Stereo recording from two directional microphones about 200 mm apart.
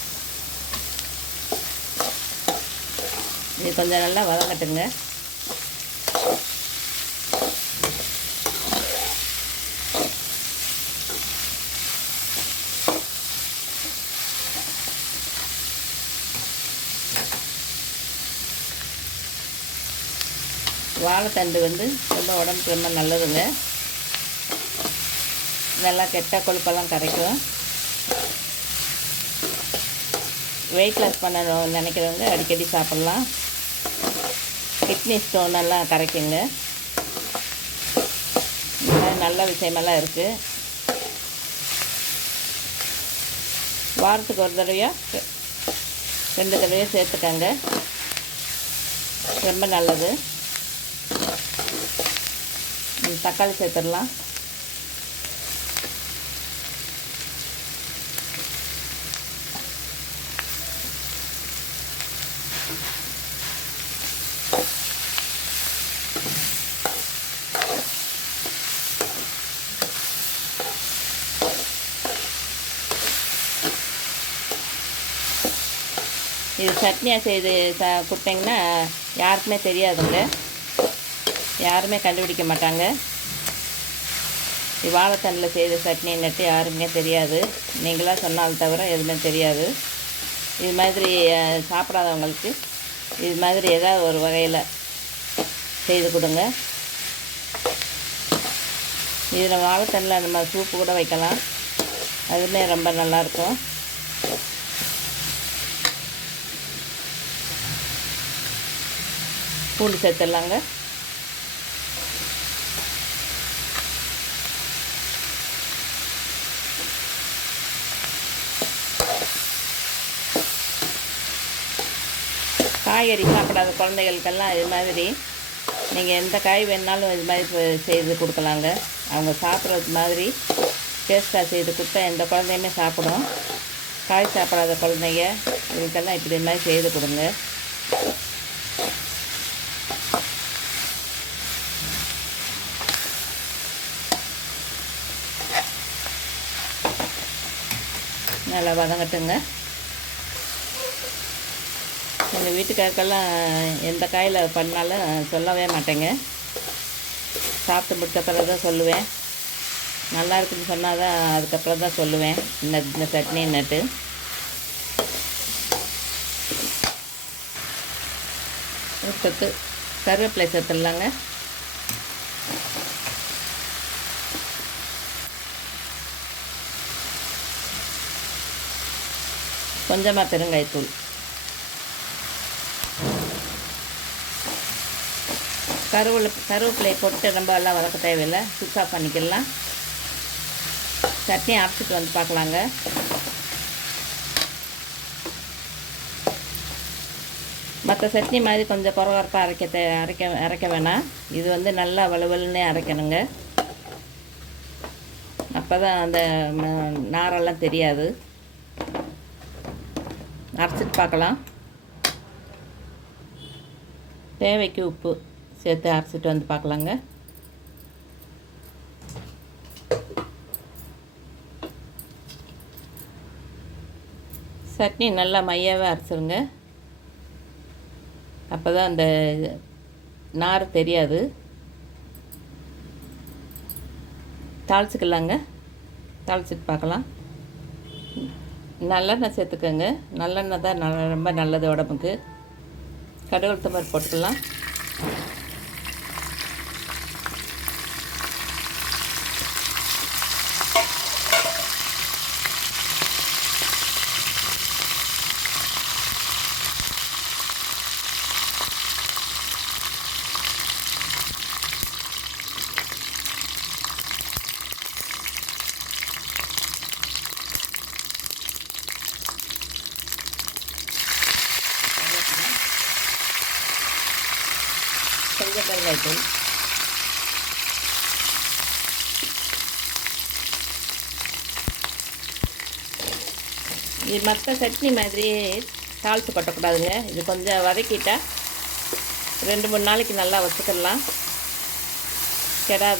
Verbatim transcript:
இது கொஞ்சம் நல்லா வதங்கட்டுங்க. வாழைத்தண்டு வந்து ரொம்ப உடம்புக்கு ரொம்ப நல்லதுங்க. நல்லா கெட்ட கொழுப்பெல்லாம் கரைக்கும். வெயிட் லாஸ் பண்ணணும் நினைக்கிறவங்க அடிக்கடி சாப்பிட்லாம். கிட்னி ஸ்டோன் எல்லாம் கரைக்குங்க. இந்த மாதிரி நல்ல விஷயமெல்லாம் இருக்குது. வாரத்துக்கு ஒரு தடவையாக ரெண்டு தடவையாக சேர்த்துக்கங்க, ரொம்ப நல்லது. தக்காளி சேர்த்துடலாம். இது சட்னியாக செய்து ச கொடுத்தீங்கன்னா யாருக்குமே தெரியாதுங்க, யாருமே கண்டுபிடிக்க மாட்டாங்க. இது வாழைத்தண்டில் செய்த சட்னி நட்டு யாருமே தெரியாது. நீங்களாக சொன்னாலும் தவிர எதுவுமே தெரியாது. இது மாதிரி சாப்பிடாதவங்களுக்கு இது மாதிரி ஏதாவது ஒரு வகையில் செய்து கொடுங்க. இதில் வாழைத்தண்டில் நம்ம சூப்பு கூட வைக்கலாம், அதுவுமே ரொம்ப நல்லாயிருக்கும். பூண்டு சேர்த்துடலாங்க. காய்கறி சாப்பிடாத குழந்தைகளுக்கெல்லாம் இது மாதிரி நீங்கள் எந்த காய் வேணாலும் இது மாதிரி செய்து கொடுக்கலாங்க. அவங்க சாப்பிட்றது மாதிரி டேஸ்ட்டாக செய்து கொடுத்தா எந்த குழந்தையுமே சாப்பிடும். காய் சாப்பிடாத குழந்தைங்க இதுக்கெல்லாம் இப்படி இது மாதிரி செய்து கொடுங்க. நல்லா வதங்கட்டுங்க. எங்கள் வீட்டுக்காருக்கெல்லாம் எந்த காயில் பண்ணாலும் சொல்லவே மாட்டேங்க. சாப்பிட்டு முடித்த பிறகு தான் சொல்லுவேன். நல்லா இருக்குன்னு சொன்னால் தான் அதுக்கப்புறம் தான் சொல்லுவேன் இந்த இந்த சட்னி நட்டு. சொத்து கருவேப்பிலை சேர்த்துடலாங்க. கொஞ்சமாக பெருங்காயத்தூள், கருவேப்பிலை கருவேப்பிலை போட்டு ரொம்ப எல்லாம் வதக்க தேவையில்லை, சுவிட்ச் ஆஃப் பண்ணிக்கலாம். சட்னி அரைச்சிட்டு வந்து பார்க்கலாங்க. மற்ற சட்னி மாதிரி கொஞ்சம் குறகுறப்பாக அரைக்க தே அரைக்க அரைக்க வேணாம். இது வந்து நல்லா வலுவலுன்னே அரைக்கணுங்க. அப்போ தான் அந்த நாரெல்லாம் தெரியாது. அரைச்சிட்டு பார்க்கலாம். தேவைக்கு உப்பு சேர்த்து அரைச்சிட்டு வந்து பார்க்கலாங்க. சட்னி நல்லா மையாவே அரைச்சிருங்க. அப்போ தான் அந்த நார் தெரியாது. தாளிச்சிக்கலாங்க. தாளிச்சிட்டு பார்க்கலாம். நல்லெண்ணெய் சேர்த்துக்கோங்க. நல்லெண்ணெய் தான் நல்ல ரொம்ப நல்லது உடம்புக்கு. கடுகு உளுத்தம்பருப்பு போட்டுக்கலாம். கொஞ்சம் பெருங்காயத்தூள், இது மற்ற சட்னி மாதிரி தாளித்து கொட்டக்கூடாதுங்க. இது கொஞ்சம் வதக்கிட்டால் ரெண்டு மூணு நாளைக்கு நல்லா வச்சுக்கலாம், கெடாது.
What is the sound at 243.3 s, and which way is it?
Speech, 30° right (ahead or behind).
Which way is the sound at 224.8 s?
30° right (ahead or behind).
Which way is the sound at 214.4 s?
30° right (ahead or behind).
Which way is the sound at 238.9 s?
30° right (ahead or behind).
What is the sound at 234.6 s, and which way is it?
A woman's voice, 30° right (ahead or behind).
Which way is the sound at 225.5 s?
25° right (ahead or behind).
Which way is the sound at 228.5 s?
25° right (ahead or behind).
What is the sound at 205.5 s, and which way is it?
Speech, 40° right (ahead or behind).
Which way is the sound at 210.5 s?
40° right (ahead or behind).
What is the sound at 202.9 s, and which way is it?
Speech, 35° right (ahead or behind).